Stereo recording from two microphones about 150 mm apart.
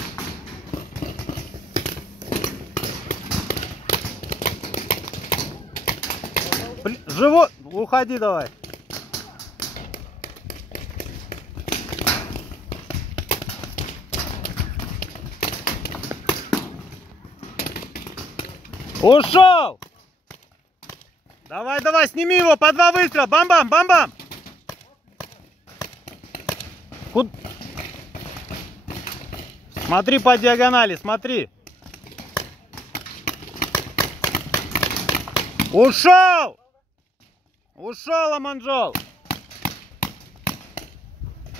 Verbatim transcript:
Живот, уходи давай. Ушел! Давай, давай, сними его по два выстрела. Бам-бам, бам-бам. Куд... Смотри по диагонали, смотри. Ушел! Ушел, Аманжол!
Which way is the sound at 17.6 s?
80° left.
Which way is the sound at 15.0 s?
70° left (ahead or behind).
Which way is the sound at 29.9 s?
15° left (ahead or behind).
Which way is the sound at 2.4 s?
60° left (ahead or behind).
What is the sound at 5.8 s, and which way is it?
Tap, 70° left (ahead or behind).